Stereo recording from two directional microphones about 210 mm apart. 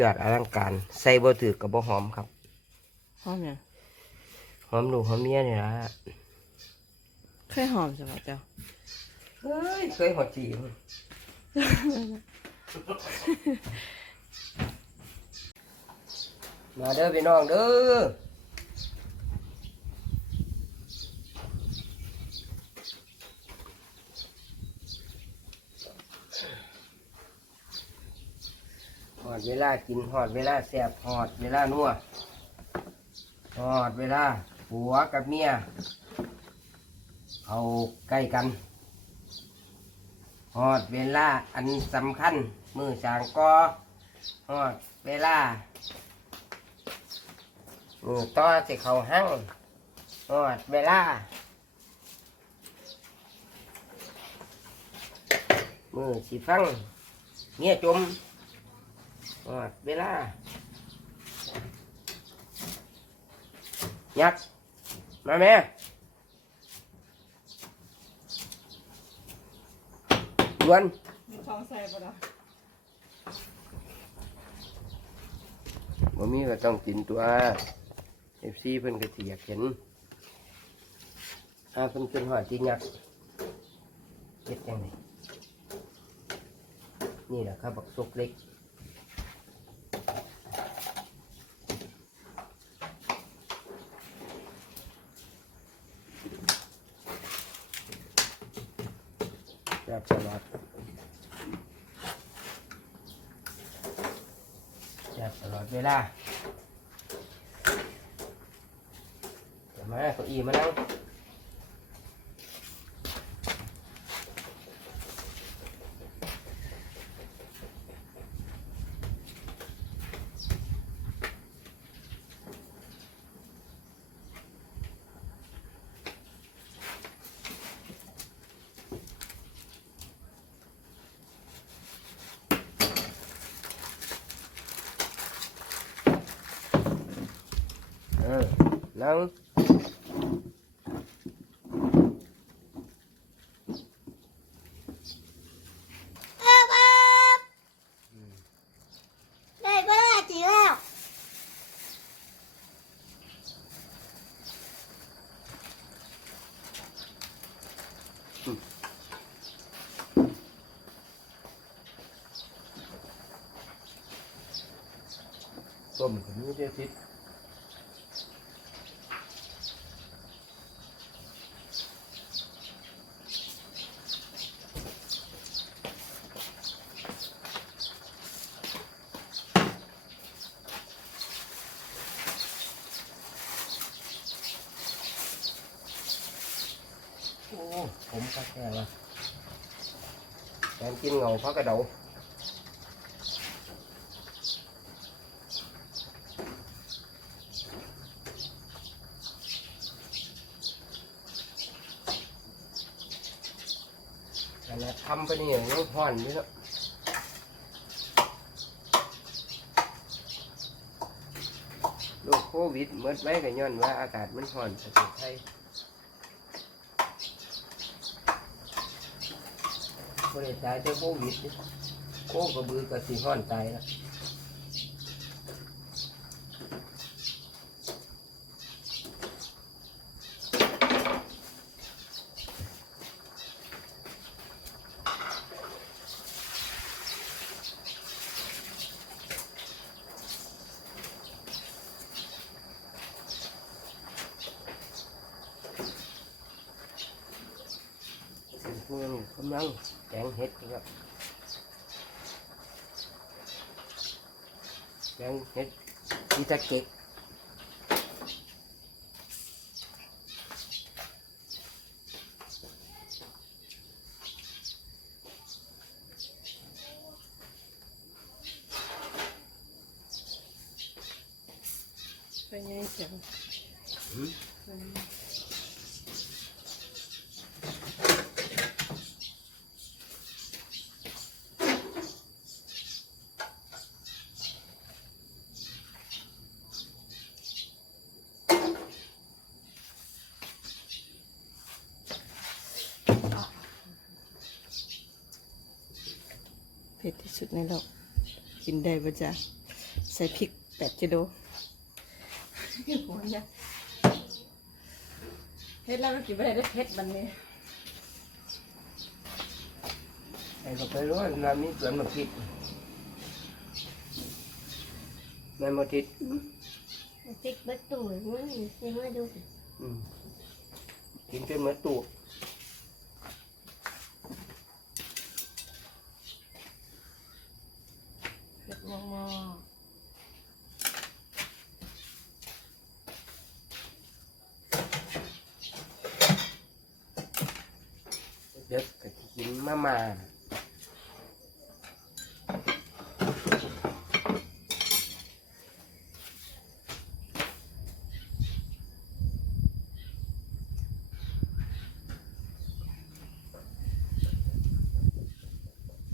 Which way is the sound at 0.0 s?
10° left (ahead or behind).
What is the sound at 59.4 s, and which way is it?
Speech, 5° right (ahead or behind).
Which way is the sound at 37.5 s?
5° right (ahead or behind).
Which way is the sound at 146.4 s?
25° left (ahead or behind).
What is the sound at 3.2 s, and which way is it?
Speech, 10° left (ahead or behind).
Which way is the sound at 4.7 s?
5° right (ahead or behind).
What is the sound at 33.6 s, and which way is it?
Speech, 5° right (ahead or behind).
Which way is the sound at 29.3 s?
20° right (ahead or behind).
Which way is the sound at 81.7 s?
25° right (ahead or behind).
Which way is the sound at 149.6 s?
25° left (ahead or behind).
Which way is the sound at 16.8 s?
20° right (ahead or behind).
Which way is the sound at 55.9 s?
5° right (ahead or behind).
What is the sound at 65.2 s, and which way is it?
Speech, 10° right (ahead or behind).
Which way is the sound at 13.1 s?
5° right (ahead or behind).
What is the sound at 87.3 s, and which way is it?
Speech, 15° right (ahead or behind).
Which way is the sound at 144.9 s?
20° left (ahead or behind).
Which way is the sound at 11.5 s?
10° left (ahead or behind).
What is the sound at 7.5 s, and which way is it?
Speech, 10° left (ahead or behind).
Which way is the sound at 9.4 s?
15° left (ahead or behind).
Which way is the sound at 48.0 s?
5° right (ahead or behind).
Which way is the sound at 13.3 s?
5° left (ahead or behind).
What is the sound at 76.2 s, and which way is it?
Speech, 20° right (ahead or behind).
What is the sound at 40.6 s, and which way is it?
Speech, 5° right (ahead or behind).